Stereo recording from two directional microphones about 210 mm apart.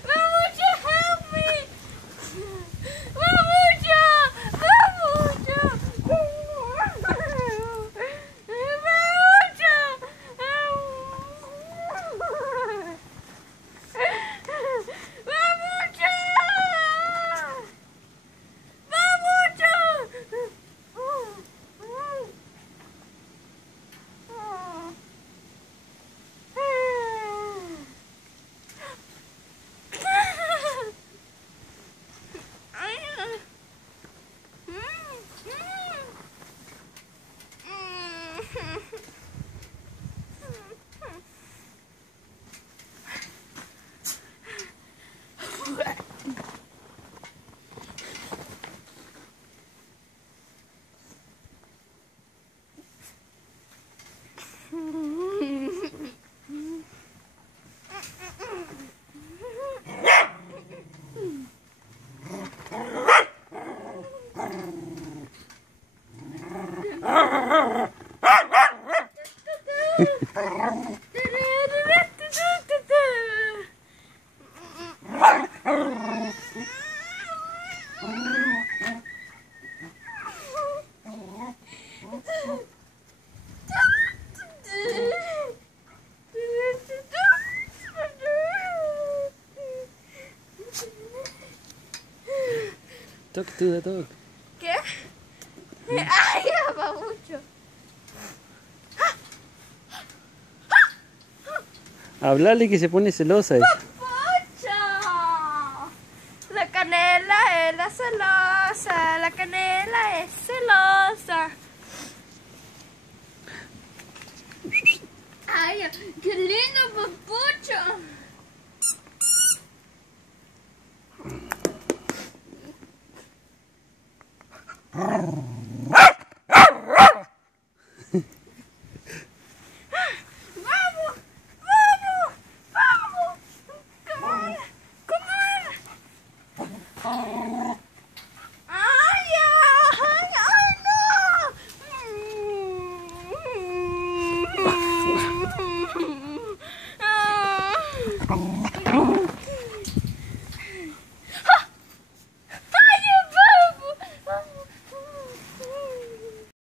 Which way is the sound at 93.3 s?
20° right (ahead or behind).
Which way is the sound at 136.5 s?
20° left (ahead or behind).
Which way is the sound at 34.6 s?
10° left (ahead or behind).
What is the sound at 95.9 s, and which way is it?
Laughter, 5° right (ahead or behind).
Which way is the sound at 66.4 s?
Centre (ahead or behind).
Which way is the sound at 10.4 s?
10° right (ahead or behind).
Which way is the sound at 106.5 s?
Centre (ahead or behind).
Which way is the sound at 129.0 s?
5° left (ahead or behind).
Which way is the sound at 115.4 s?
40° left (ahead or behind).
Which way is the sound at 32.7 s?
Centre (ahead or behind).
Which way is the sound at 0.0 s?
15° right (ahead or behind).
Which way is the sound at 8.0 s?
10° right (ahead or behind).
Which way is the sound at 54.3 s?
Centre (ahead or behind).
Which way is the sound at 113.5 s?
5° right (ahead or behind).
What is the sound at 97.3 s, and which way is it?
Speech, 10° right (ahead or behind).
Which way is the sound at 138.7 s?
10° right (ahead or behind).